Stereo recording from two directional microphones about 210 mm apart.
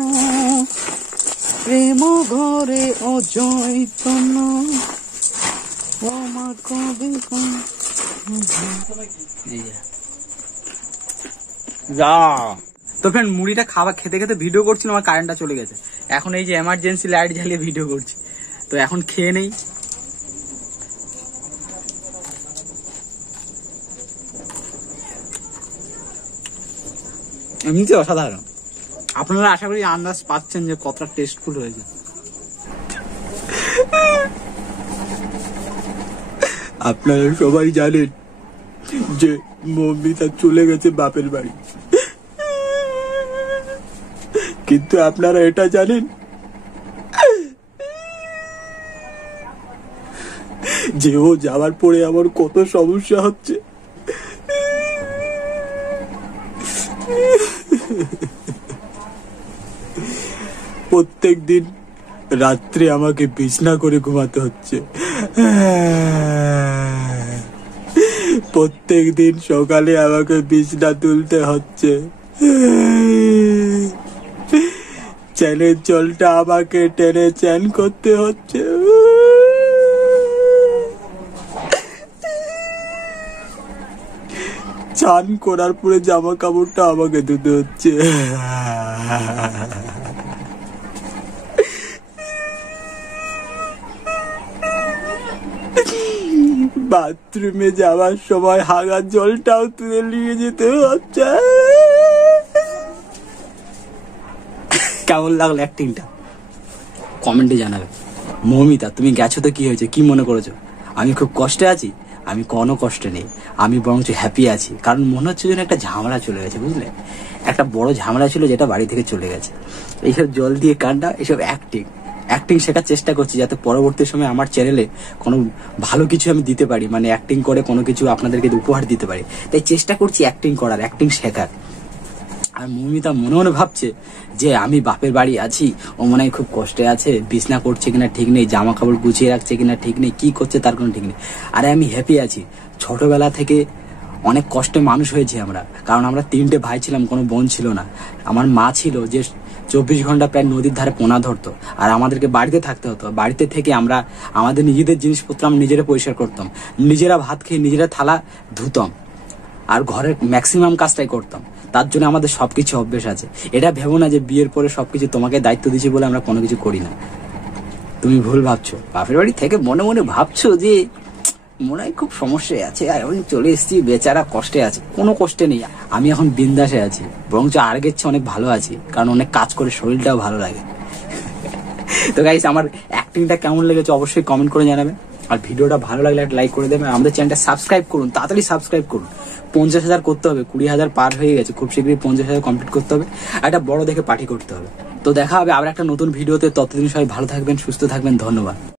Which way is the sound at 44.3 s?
Centre (ahead or behind).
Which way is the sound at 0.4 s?
Centre (ahead or behind).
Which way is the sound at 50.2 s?
Centre (ahead or behind).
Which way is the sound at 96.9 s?
Centre (ahead or behind).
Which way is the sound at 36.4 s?
Centre (ahead or behind).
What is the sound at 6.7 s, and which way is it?
A man's voice, centre (ahead or behind).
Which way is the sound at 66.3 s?
Centre (ahead or behind).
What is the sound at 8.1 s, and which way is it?
Speech, centre (ahead or behind).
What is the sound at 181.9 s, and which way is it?
Speech, centre (ahead or behind).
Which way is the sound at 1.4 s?
15° left (ahead or behind).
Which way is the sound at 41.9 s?
Centre (ahead or behind).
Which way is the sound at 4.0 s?
Centre (ahead or behind).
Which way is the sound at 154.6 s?
5° left (ahead or behind).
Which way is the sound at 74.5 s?
Centre (ahead or behind).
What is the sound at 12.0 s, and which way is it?
A man's voice, centre (ahead or behind).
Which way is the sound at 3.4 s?
15° left (ahead or behind).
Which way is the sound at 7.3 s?
20° left (ahead or behind).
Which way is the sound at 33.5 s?
5° right (ahead or behind).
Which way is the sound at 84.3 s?
Centre (ahead or behind).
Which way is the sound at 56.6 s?
Centre (ahead or behind).